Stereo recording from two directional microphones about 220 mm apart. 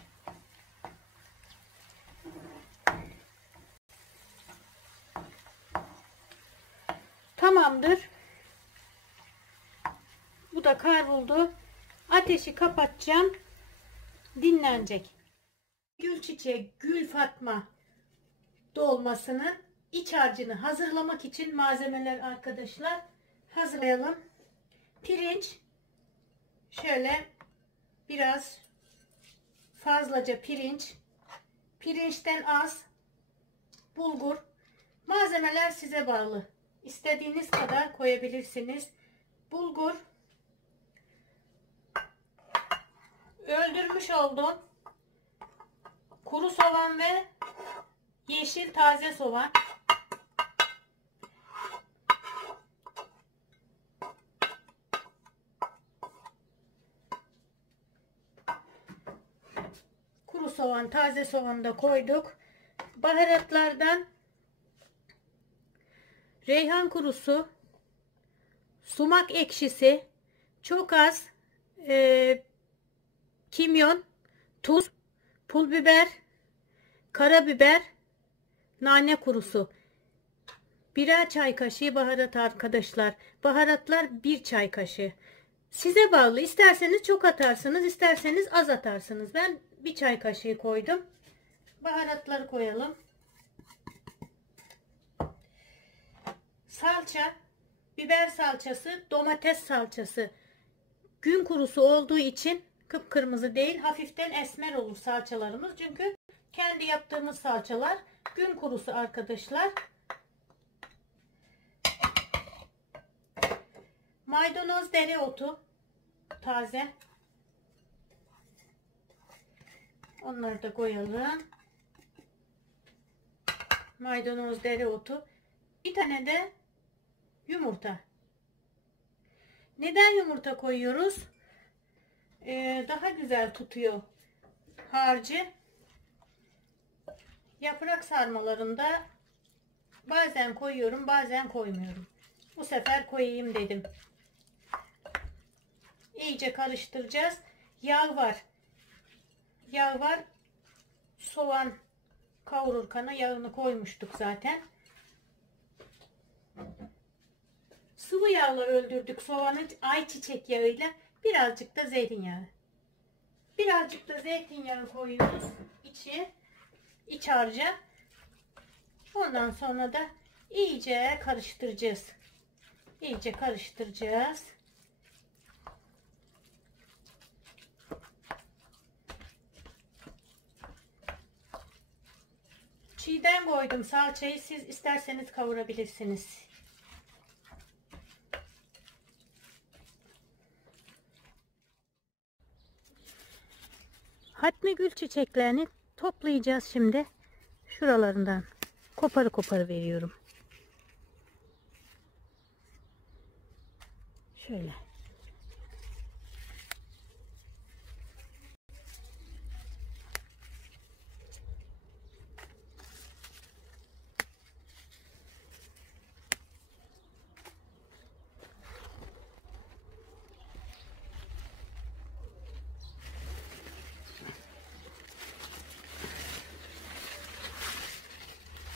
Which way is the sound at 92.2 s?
35° left (ahead or behind).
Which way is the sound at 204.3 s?
10° left (ahead or behind).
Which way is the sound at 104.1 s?
30° left (ahead or behind).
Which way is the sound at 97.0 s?
35° left (ahead or behind).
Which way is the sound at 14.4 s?
35° left (ahead or behind).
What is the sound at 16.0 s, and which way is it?
Speech, 35° left (ahead or behind).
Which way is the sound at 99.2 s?
50° left (ahead or behind).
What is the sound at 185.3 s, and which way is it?
A woman's voice, 35° left (ahead or behind).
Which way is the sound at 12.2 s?
40° left (ahead or behind).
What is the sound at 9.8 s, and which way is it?
Stir, centre (ahead or behind).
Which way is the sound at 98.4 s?
35° left (ahead or behind).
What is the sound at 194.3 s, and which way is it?
Speech, 5° left (ahead or behind).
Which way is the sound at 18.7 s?
30° left (ahead or behind).